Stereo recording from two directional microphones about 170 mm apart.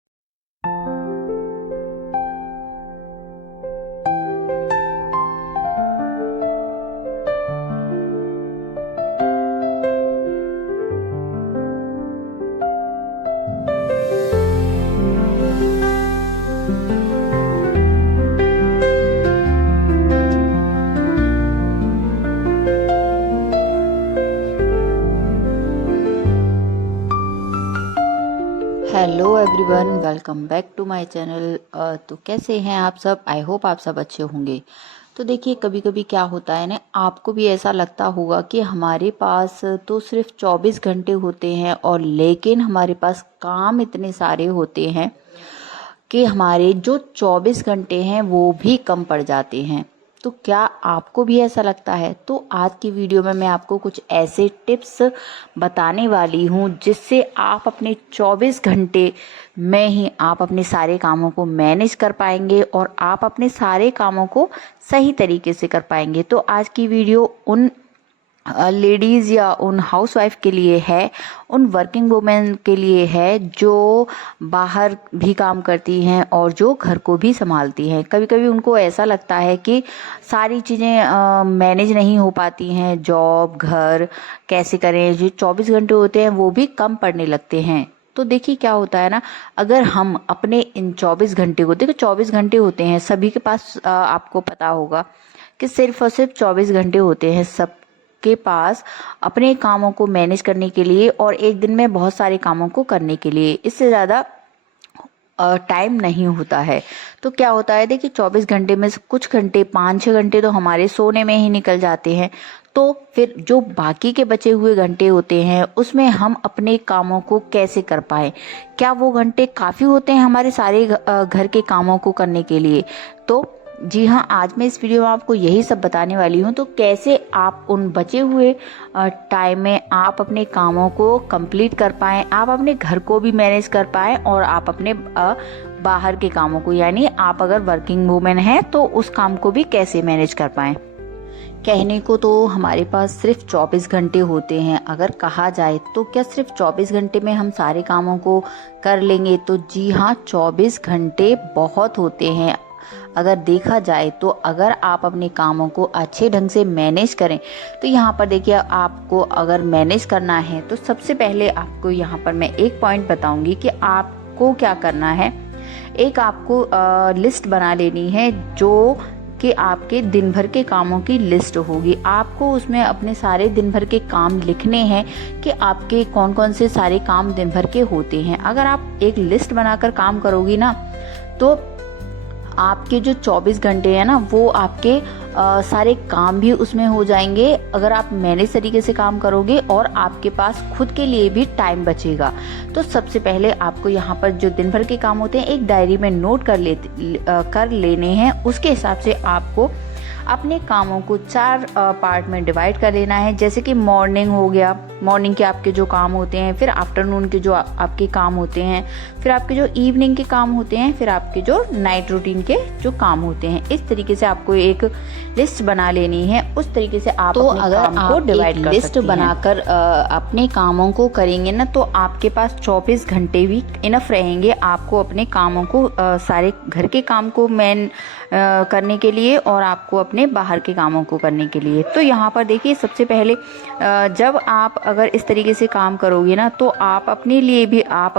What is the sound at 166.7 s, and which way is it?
Speech, 45° right (ahead or behind).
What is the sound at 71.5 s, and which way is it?
A woman's voice, 50° right (ahead or behind).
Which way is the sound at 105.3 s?
45° right (ahead or behind).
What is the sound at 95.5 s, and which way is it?
A woman's voice, 50° right (ahead or behind).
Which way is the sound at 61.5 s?
50° right (ahead or behind).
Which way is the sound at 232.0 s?
45° right (ahead or behind).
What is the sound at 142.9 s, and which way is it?
A woman's voice, 55° right (ahead or behind).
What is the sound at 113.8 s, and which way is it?
A woman's voice, 60° right (ahead or behind).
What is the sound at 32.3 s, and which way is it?
A woman's voice, 45° right (ahead or behind).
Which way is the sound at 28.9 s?
40° right (ahead or behind).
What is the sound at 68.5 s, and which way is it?
A woman's voice, 55° right (ahead or behind).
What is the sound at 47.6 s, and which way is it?
A woman's voice, 45° right (ahead or behind).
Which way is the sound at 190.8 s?
40° right (ahead or behind).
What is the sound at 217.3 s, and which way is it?
A woman's voice, 50° right (ahead or behind).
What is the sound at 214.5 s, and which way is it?
A woman's voice, 40° right (ahead or behind).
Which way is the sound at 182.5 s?
45° right (ahead or behind).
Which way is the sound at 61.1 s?
30° right (ahead or behind).